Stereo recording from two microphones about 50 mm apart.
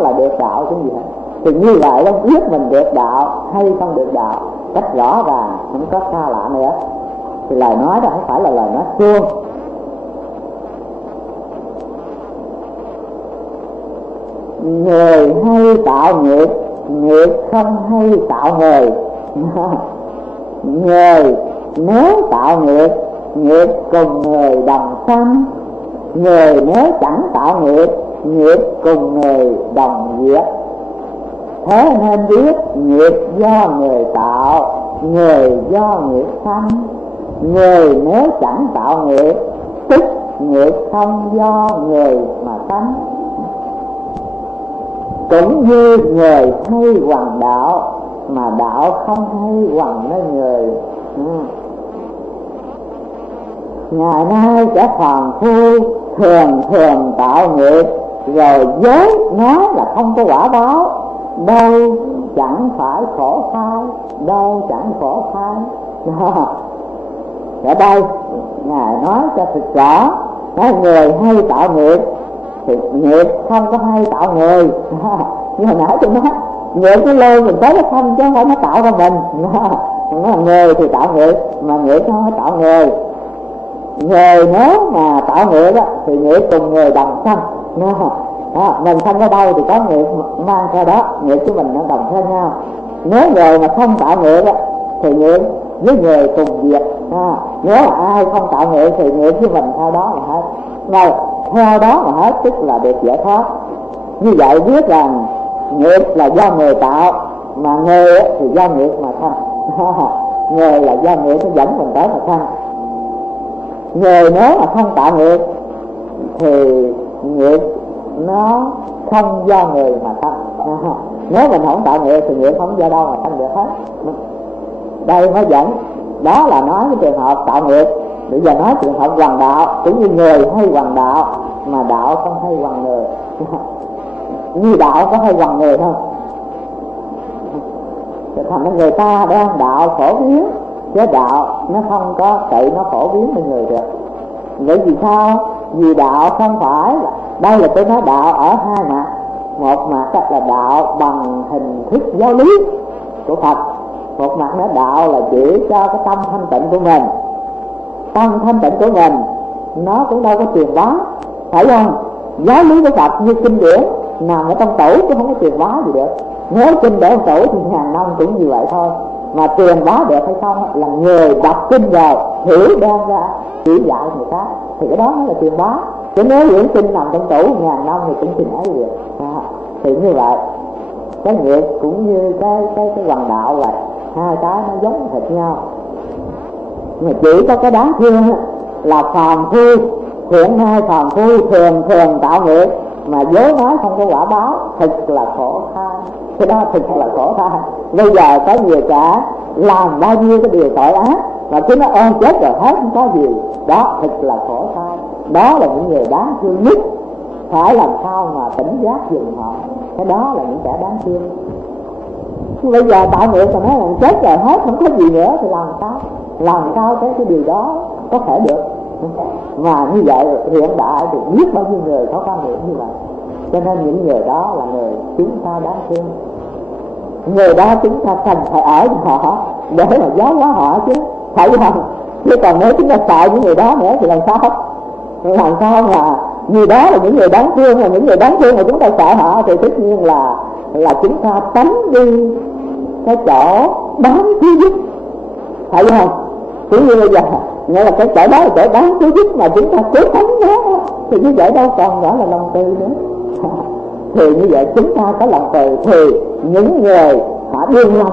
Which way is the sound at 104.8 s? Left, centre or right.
Right.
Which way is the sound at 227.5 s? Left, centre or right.
Right.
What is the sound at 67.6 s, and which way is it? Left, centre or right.
A man's voice, centre.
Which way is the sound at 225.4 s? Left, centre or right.
Right.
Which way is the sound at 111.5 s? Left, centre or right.
Centre.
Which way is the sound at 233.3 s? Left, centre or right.
Centre.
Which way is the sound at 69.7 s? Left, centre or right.
Right.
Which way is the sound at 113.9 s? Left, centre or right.
Centre.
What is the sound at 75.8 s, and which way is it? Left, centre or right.
A man's voice, right.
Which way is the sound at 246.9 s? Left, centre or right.
Right.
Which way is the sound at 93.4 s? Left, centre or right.
Right.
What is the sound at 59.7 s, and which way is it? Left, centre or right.
A man's voice, centre.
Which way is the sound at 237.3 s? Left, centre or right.
Centre.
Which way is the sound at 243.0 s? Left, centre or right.
Centre.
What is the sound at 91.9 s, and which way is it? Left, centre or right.
A man's voice, right.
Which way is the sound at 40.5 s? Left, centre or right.
Centre.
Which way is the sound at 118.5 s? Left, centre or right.
Right.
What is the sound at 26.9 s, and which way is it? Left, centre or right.
A man's voice, centre.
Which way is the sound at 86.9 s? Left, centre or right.
Right.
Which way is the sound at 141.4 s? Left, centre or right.
Right.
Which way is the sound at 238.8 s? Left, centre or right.
Right.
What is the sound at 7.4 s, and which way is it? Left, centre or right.
Speech, centre.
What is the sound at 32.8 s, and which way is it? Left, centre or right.
Speech, right.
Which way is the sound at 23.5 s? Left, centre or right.
Centre.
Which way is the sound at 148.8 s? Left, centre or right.
Right.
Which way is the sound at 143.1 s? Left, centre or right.
Centre.